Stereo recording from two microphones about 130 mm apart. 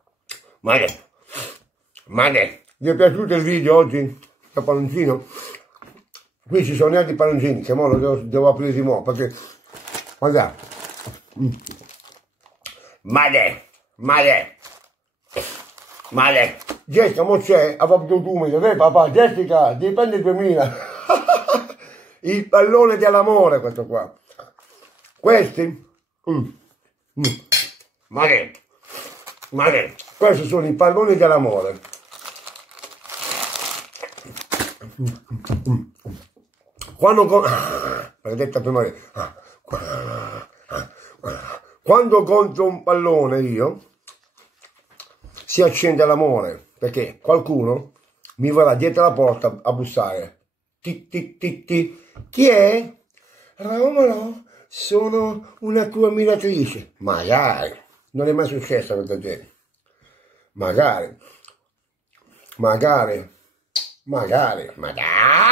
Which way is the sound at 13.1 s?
15° left (ahead or behind).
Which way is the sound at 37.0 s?
15° left (ahead or behind).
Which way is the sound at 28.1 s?
15° left (ahead or behind).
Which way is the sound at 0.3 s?
5° left (ahead or behind).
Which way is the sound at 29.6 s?
15° left (ahead or behind).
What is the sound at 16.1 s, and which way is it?
A man's voice, 10° left (ahead or behind).